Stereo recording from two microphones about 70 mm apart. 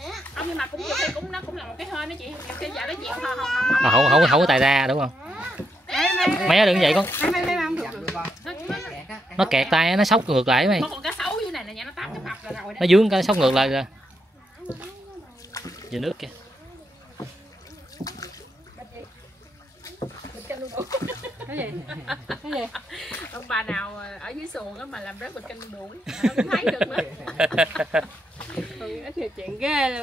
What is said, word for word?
Không, nhưng mà cũng nhiều khi cũng nó cũng là một cái hên đó chị. Nhiều khi vợ nó chịu không không không. Không không không có tài ra đúng không? Mé đừng vậy con. Nó kẹt tay nó sốc ngược lại mày. Con cá sấu dưới này nè, nó tám cái mập rồi. Nó dướng cái sốc ngược lại rồi. Về nước kìa. Cái gì? Cái gì? Ông bà nào ở dưới xuồng á mà làm rớt bịch canh đuổi, nó cũng thấy được đó. Chuyện ghê luôn.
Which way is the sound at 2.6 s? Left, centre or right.
Centre.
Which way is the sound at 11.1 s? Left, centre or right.
Centre.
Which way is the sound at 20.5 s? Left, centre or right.
Right.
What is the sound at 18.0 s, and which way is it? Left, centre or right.
Splash, left.